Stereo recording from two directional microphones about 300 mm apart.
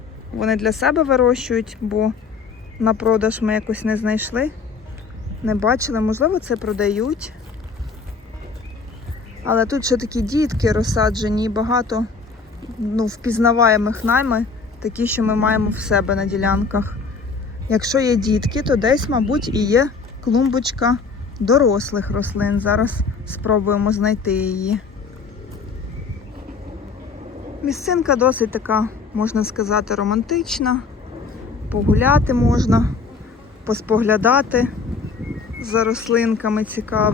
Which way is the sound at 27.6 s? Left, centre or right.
Centre.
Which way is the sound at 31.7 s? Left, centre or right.
Centre.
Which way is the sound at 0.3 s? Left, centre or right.
Centre.